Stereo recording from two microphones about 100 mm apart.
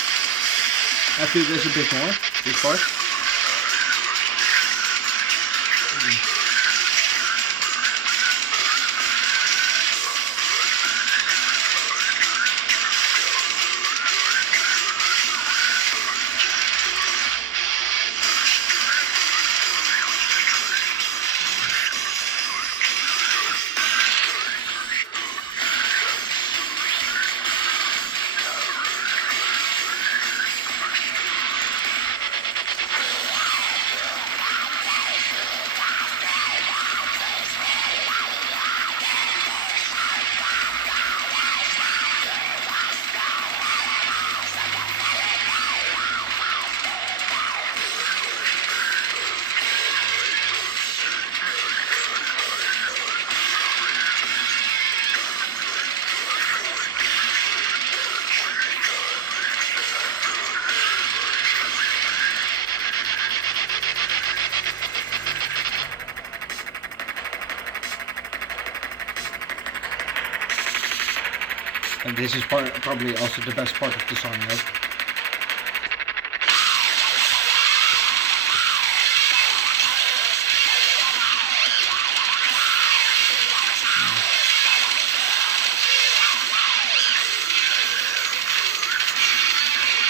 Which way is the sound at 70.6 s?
15° left (ahead or behind).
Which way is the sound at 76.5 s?
30° left (ahead or behind).